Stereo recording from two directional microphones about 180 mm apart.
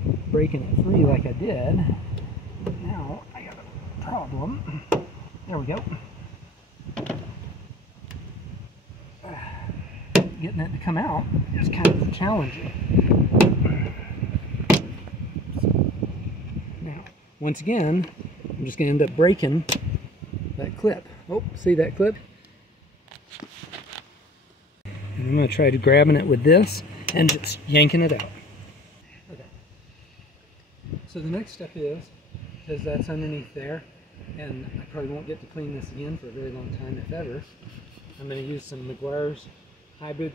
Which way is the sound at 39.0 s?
20° left (ahead or behind).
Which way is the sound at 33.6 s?
10° left (ahead or behind).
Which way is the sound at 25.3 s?
60° left (ahead or behind).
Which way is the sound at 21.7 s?
5° left (ahead or behind).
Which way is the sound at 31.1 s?
Centre (ahead or behind).